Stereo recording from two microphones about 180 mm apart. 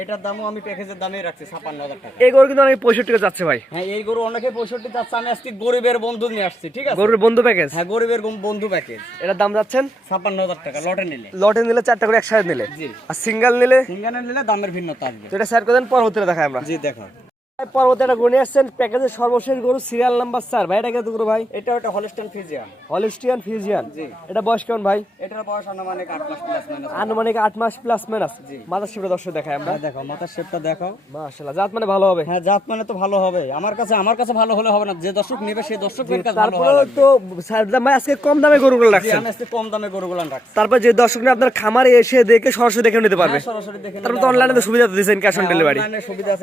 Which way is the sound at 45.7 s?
65° left (ahead or behind).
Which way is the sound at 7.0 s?
10° left (ahead or behind).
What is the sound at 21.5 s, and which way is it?
Speech, 50° left (ahead or behind).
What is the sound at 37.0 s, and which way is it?
Speech, 15° left (ahead or behind).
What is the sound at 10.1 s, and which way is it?
Speech, 70° left (ahead or behind).